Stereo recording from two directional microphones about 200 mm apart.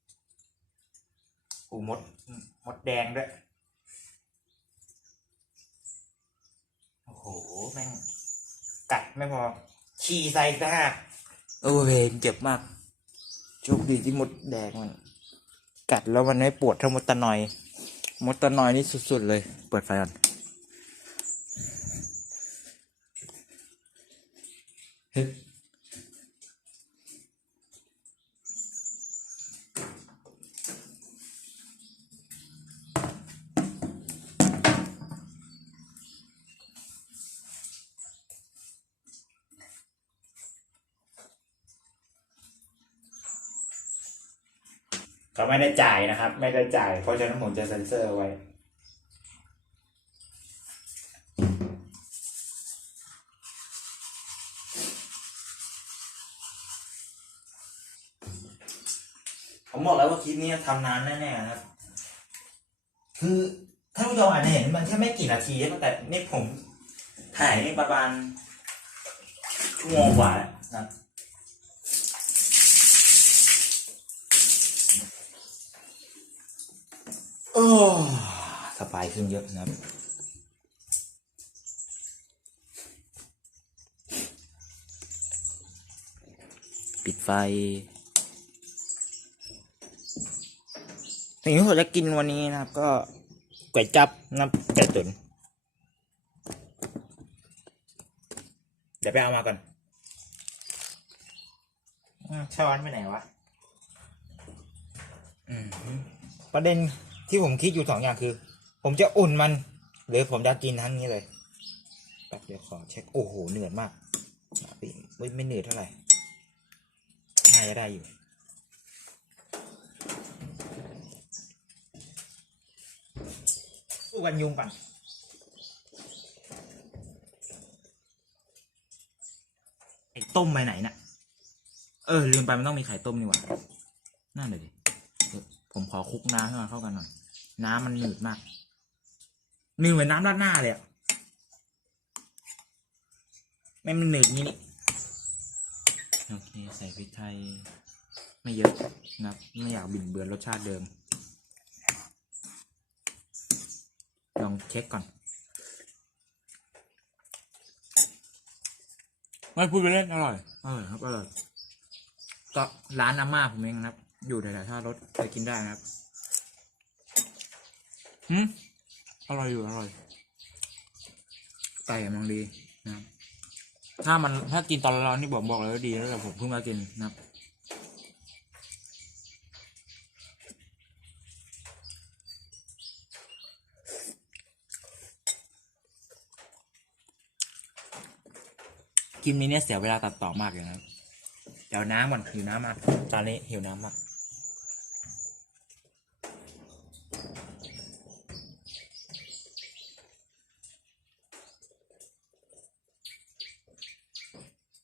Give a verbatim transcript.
โอ้มดมดแดงด้วยโอ้โหแม่งกัดไม่พอฉี่ใส่ซะโอ้เวรเจ็บมากโชคดีที่มดแดงมันกัดแล้วมันไม่ปวดเท่ามดตะนอยมดตะนอยนี่สุดๆเลยเปิดไฟก่อนก็ไม่ได้จ่ายนะครับไม่ได้จ่ายเพราะฉะนั้นผมจะเซ็นเซอร์ไว้ผมบอกแล้วว่าคลิปนี้ทำนานแน่ๆนะครับคือท่านผู้ชมอาจจะเห็นมันแค่ไม่กี่นาทีแต่นี่ผมถ่ายนี่ประมาณชั่วโมงกว่านะโอ้สบายขึ้นเยอะนะครับปิดไฟสิ่งที่ผมจะกินวันนี้นะครับก็ก๋วยจั๊บน้ำไก่ตุ๋นเดี๋ยวไปเอามาก่อนช้อนไปไหนวะอืมประเด็นที่ผมคิดอยู่สองอย่างคือผมจะอุ่นมันหรือผมจะกินทั้งนี้เลยแป๊บเดียวขอเช็คโอ้โหเหนื่อยมากไม่ไม่เหนื่อยเท่าไหร่น่าจะได้อยู่วันยุงก่อนไอ้ต้มไปไหนน่ะเออลืมไปมันต้องมีไข่ต้มนี่หว่านั่นเลยดิผมขอคลุกน้ำให้มันเข้ากันหน่อยน้ำมันหนืดมากหนืดเหมือนน้ำราดหน้าเลยอ่ะไม่มันหนืดงี้นี่โอเคใส่พริกไทยไม่เยอะนะไม่อยากบิ่นเบือนรสชาติเดิมลองเช็คก่อนไม่พูดไปเล่นอร่อยอร่อยครับอร่อยก็ร้านอาม่าผมเองนะครับอยู่แถวๆท่ารถไปกินได้นะครับหืมอร่อยอยู่อร่อยไก่กำลังดีนะครับถ้ามันถ้ากินตอนร้อนนี่บอกบอกเลยว่าดีแล้วแต่ผมเพิ่งมากินนะครับกินนี้เนี่ยเสียเวลาตัดต่อมากเลยนะเดี๋ยวน้ำมันหิวน้ำมากตอนนี้หิวน้ำมาก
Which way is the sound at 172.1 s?
15° right (ahead or behind).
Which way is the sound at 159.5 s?
30° right (ahead or behind).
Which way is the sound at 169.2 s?
30° right (ahead or behind).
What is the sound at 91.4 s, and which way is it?
Speech, 15° left (ahead or behind).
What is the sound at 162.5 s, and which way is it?
Speech, 20° right (ahead or behind).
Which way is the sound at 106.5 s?
40° right (ahead or behind).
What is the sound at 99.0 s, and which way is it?
Speech, 40° right (ahead or behind).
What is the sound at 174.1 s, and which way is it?
A man's voice, 25° right (ahead or behind).